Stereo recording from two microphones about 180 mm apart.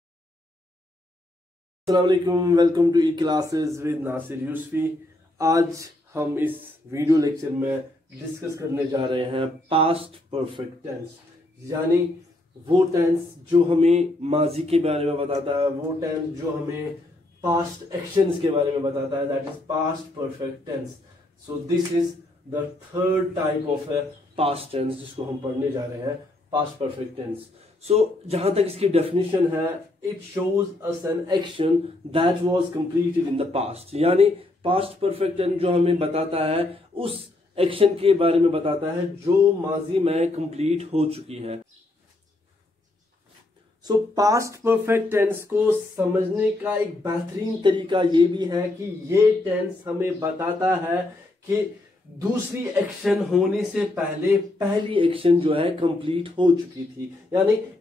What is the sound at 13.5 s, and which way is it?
Speech, 30° right (ahead or behind).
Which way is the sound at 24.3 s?
30° right (ahead or behind).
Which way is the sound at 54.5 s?
30° right (ahead or behind).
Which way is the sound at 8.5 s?
20° right (ahead or behind).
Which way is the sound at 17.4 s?
15° right (ahead or behind).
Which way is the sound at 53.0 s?
Centre (ahead or behind).